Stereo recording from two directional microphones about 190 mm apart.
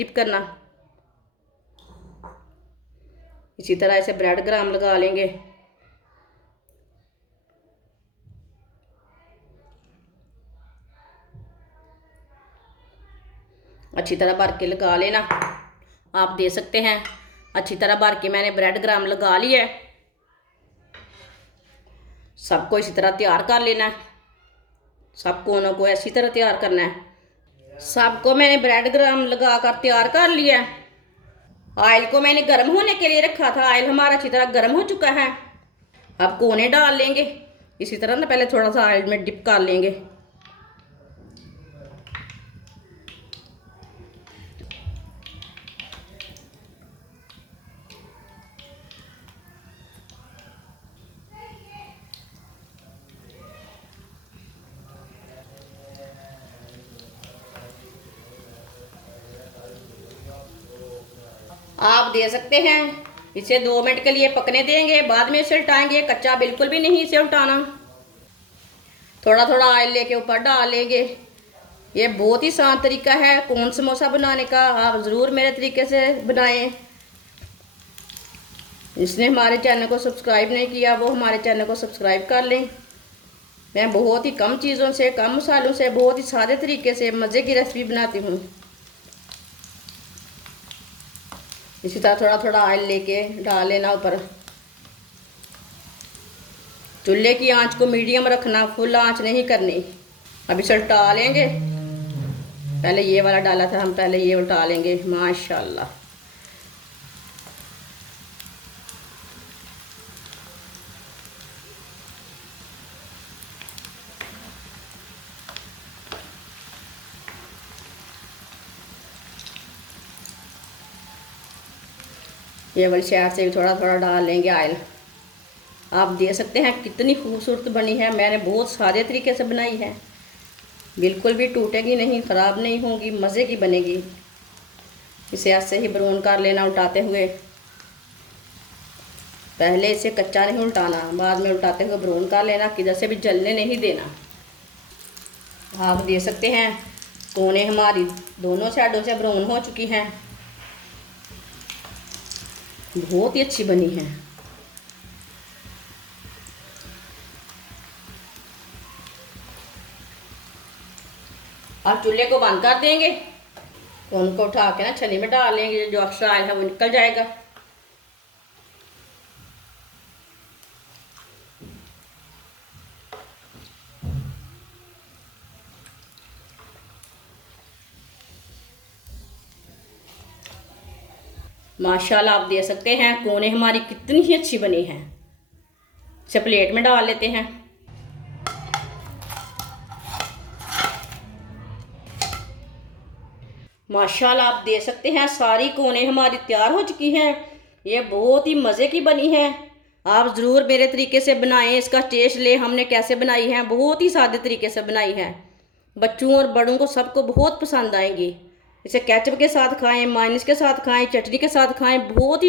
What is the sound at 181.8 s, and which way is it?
A woman's voice, 50° left (ahead or behind).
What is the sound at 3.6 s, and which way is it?
A woman's voice, 55° left (ahead or behind).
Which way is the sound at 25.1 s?
55° left (ahead or behind).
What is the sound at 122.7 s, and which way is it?
A woman's voice, 55° left (ahead or behind).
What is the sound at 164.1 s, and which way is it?
A woman's voice, 45° left (ahead or behind).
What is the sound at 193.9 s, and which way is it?
A woman's voice, 50° left (ahead or behind).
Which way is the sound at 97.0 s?
55° left (ahead or behind).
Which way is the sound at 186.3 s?
40° left (ahead or behind).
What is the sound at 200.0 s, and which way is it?
A woman's voice, 55° left (ahead or behind).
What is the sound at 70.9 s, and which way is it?
A woman's voice, 55° left (ahead or behind).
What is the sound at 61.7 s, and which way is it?
A woman's voice, 50° left (ahead or behind).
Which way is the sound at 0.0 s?
55° left (ahead or behind).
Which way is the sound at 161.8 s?
50° left (ahead or behind).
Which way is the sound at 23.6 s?
50° left (ahead or behind).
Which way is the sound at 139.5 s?
55° left (ahead or behind).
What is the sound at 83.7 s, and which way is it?
A woman's voice, 55° left (ahead or behind).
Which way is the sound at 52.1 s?
15° right (ahead or behind).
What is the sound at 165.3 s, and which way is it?
A woman's voice, 50° left (ahead or behind).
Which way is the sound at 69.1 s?
55° left (ahead or behind).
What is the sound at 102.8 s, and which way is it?
A woman's voice, 55° left (ahead or behind).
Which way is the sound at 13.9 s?
55° left (ahead or behind).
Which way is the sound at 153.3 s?
50° left (ahead or behind).